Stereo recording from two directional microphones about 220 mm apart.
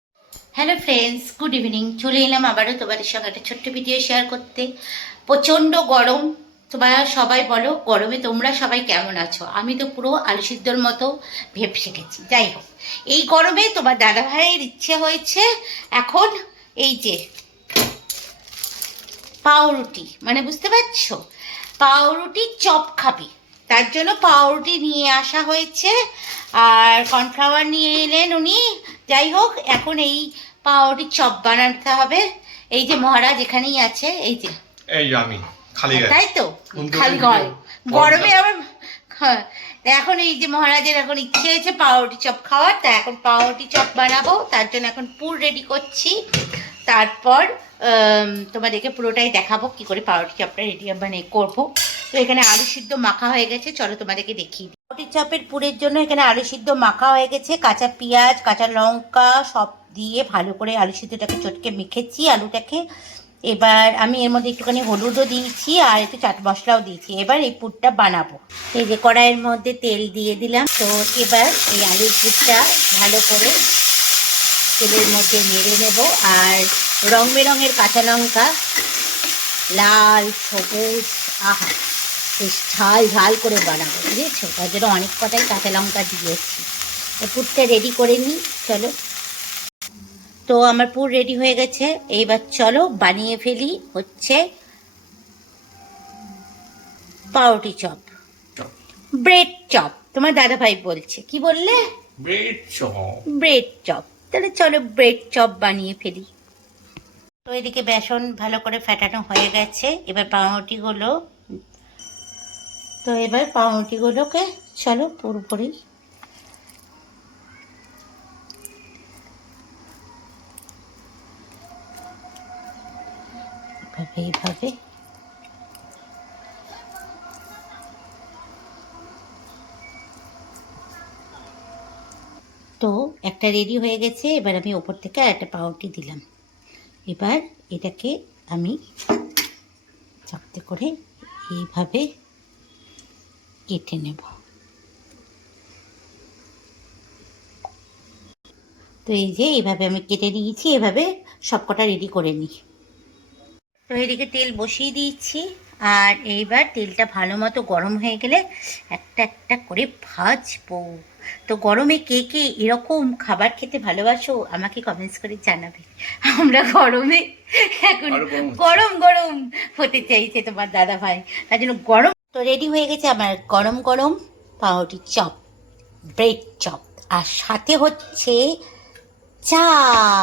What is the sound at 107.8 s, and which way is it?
Speech, 25° right (ahead or behind).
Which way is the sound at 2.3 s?
5° left (ahead or behind).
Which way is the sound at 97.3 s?
5° right (ahead or behind).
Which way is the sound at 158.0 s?
10° left (ahead or behind).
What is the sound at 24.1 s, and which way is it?
Speech, 5° left (ahead or behind).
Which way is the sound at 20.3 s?
35° right (ahead or behind).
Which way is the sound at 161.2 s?
10° left (ahead or behind).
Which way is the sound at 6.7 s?
5° left (ahead or behind).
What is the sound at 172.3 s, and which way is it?
A woman's voice, centre (ahead or behind).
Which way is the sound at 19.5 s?
5° left (ahead or behind).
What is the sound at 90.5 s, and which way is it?
A woman's voice, centre (ahead or behind).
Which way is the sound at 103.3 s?
5° right (ahead or behind).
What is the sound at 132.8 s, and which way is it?
A woman's voice, 25° left (ahead or behind).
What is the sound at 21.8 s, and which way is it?
A woman's voice, 5° left (ahead or behind).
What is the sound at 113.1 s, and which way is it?
Speech, 10° left (ahead or behind).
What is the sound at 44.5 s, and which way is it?
Speech, 5° left (ahead or behind).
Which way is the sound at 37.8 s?
15° left (ahead or behind).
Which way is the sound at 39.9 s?
10° left (ahead or behind).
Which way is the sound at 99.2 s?
5° right (ahead or behind).